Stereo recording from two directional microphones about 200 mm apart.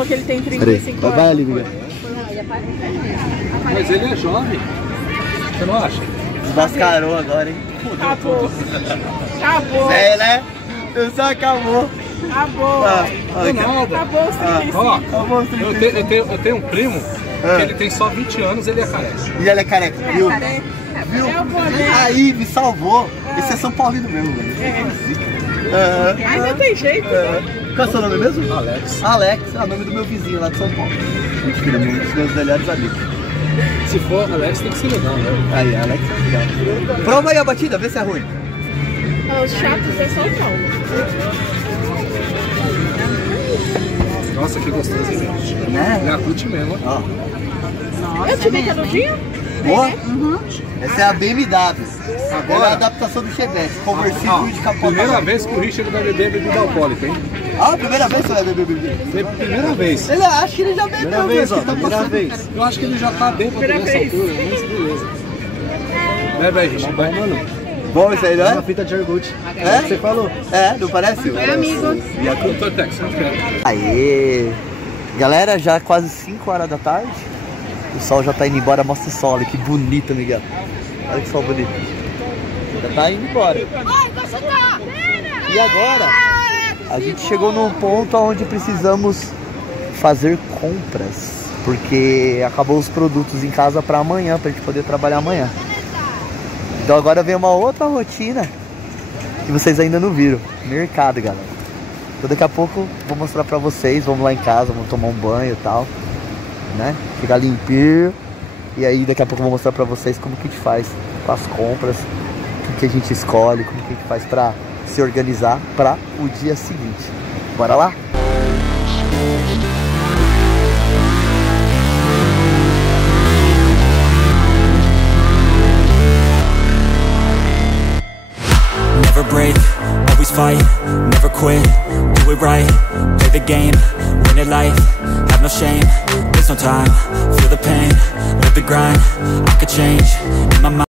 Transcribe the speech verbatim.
Porque ele tem trinta e cinco anos. Vai ali, Miguel. Mas ele é jovem. Você não acha? Desmascarou agora, hein? Acabou. Acabou. É, né? Só acabou. Acabou. Ah, não nada. Acabou os trinta e cinco. Ah, acabou os trinta e cinco. Eu tenho, eu tenho, eu tenho um primo ah. que ele tem só vinte anos, ele é careca. E ele é careca, é, viu? Careca. Viu? Aí, me salvou. Ah. Esse é São Paulino mesmo, velho. É. Ah. Aí não tem jeito, ah. né? Qual é o seu nome mesmo? Alex. Alex, é o nome do meu vizinho lá de São Paulo. Mentira, um dos meus melhores amigos. Se for Alex, tem que ser legal, né? Aí, Alex é legal. Prova aí a batida, vê se é ruim. Ah, os chatos é só o Paulo. Nossa, que gostoso, hein, gente? Né? É a Tuti mesmo, ó. Nossa, eu te dei canudinho? Boa? Uhum. Essa é a B M W. Agora é a adaptação do Chevette, conversível ah, de capota. Primeira vez que o Richard vai beber bebida alcoólica, hein? Ah, primeira vez que você vai beber bebida? Primeira vez. Ele acha que ele já bebeu. Primeira vez, ó, tá primeira vez. Eu acho que ele já tá bem pra beber essa altura, mas beleza. Bebe aí, Richard. Vai, mano. Bom isso aí, não é? Uma fita de Ergut. É? Você falou? É, não parece? É, amigo. E a doutor Tex, não quero. Aê! Galera, já quase cinco horas da tarde. O sol já tá indo embora. Mostra o sol, olha que bonito, Miguel. Olha que sol bonito. Já tá indo embora. E agora, a gente chegou num ponto onde precisamos fazer compras. Porque acabou os produtos em casa para amanhã, pra gente poder trabalhar amanhã. Então agora vem uma outra rotina que vocês ainda não viram. Mercado, galera. Então daqui a pouco vou mostrar pra vocês. Vamos lá em casa, vamos tomar um banho e tal, né? Ficar limpinho. E aí daqui a pouco eu vou mostrar pra vocês como que a gente faz com as compras, o que, que a gente escolhe, como que a gente faz pra se organizar para o dia seguinte. Bora lá? Never break, always fight, never quit, do it right, play the game, win it life, have no shame, there's no time, feel the pain, live the grind, I could change, in my mind.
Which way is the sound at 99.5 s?
10° left (ahead or behind).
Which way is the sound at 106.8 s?
15° left (ahead or behind).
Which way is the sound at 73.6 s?
10° left (ahead or behind).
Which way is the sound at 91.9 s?
15° left (ahead or behind).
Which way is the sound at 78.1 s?
5° left (ahead or behind).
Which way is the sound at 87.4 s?
5° left (ahead or behind).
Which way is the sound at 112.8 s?
15° left (ahead or behind).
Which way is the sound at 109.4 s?
20° left (ahead or behind).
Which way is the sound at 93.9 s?
5° left (ahead or behind).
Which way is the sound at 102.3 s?
20° left (ahead or behind).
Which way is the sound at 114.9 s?
15° left (ahead or behind).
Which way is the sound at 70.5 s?
5° left (ahead or behind).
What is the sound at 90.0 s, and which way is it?
Speech, 5° left (ahead or behind).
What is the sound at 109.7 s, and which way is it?
Speech, 10° left (ahead or behind).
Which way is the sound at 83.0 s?
25° left (ahead or behind).